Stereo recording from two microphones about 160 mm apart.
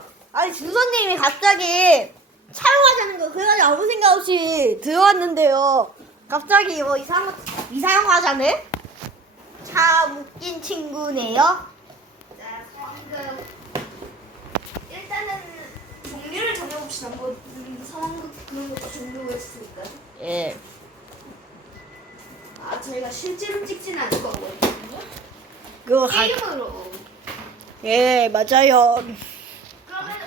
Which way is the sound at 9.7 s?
20° right (ahead or behind).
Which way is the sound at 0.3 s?
10° right (ahead or behind).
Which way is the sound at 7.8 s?
10° right (ahead or behind).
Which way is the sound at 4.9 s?
Centre (ahead or behind).